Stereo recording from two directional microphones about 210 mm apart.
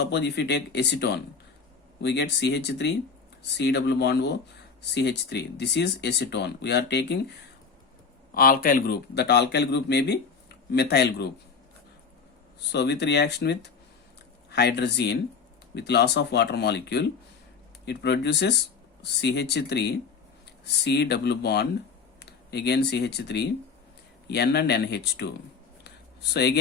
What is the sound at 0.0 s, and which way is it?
Speech, 55° left (ahead or behind).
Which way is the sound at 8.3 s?
45° left (ahead or behind).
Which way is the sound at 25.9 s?
50° left (ahead or behind).